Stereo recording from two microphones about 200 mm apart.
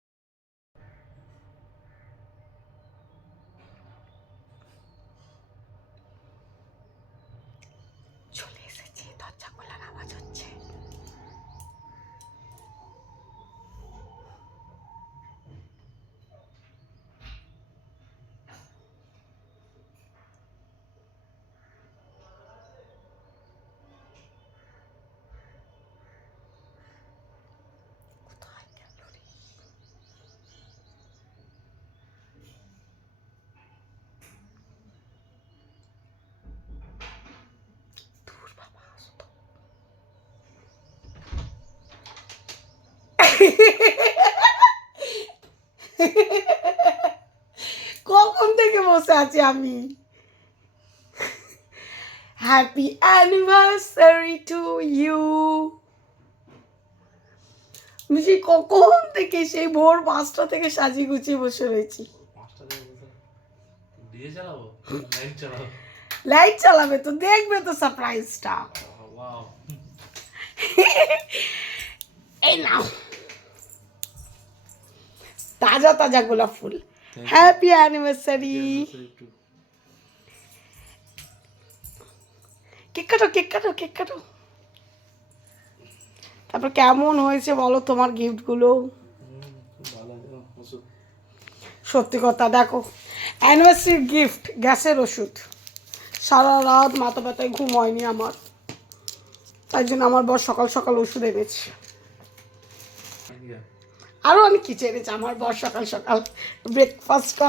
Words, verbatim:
চলে এসেছি, দরজা খোলার আওয়াজ হচ্ছে। কখন থেকে বসে আছি আমি। Happy anniversary to you. সেই কখন থেকে, সেই ভোর পাঁচটা থেকে সাজিয়ে গুছিয়ে বসে রয়েছি। লাইট চালাবে তো, দেখবে তো সারপ্রাইজটা। এই নাও তাজা তাজা গোলাপ ফুল। Happy anniversary. কেক কাটো, কেক কাটো, কেক কাটো। তারপর কেমন হয়েছে বলো তোমার গিফটগুলো? সত্যি কথা, দেখো অ্যানিভার্সারি গিফট গ্যাসের ওষুধ। সারা রাত মাথা ব্যথায় ঘুম হয়নি আমার, তাই জন্য আমার বর সকাল সকাল ওষুধ এনেছে। আরও অনেক কিছু এনেছে আমার বর সকাল সকাল ব্রেকফাস্টটা।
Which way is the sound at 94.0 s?
10° left (ahead or behind).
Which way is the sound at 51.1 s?
15° left (ahead or behind).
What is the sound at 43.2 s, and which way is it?
Laughter, 10° left (ahead or behind).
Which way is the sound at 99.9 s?
20° left (ahead or behind).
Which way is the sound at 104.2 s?
5° right (ahead or behind).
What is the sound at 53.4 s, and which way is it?
A child's voice, 10° left (ahead or behind).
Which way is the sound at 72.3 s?
20° left (ahead or behind).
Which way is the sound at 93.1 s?
25° left (ahead or behind).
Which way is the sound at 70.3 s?
5° right (ahead or behind).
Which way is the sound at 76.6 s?
5° left (ahead or behind).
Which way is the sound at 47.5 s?
20° left (ahead or behind).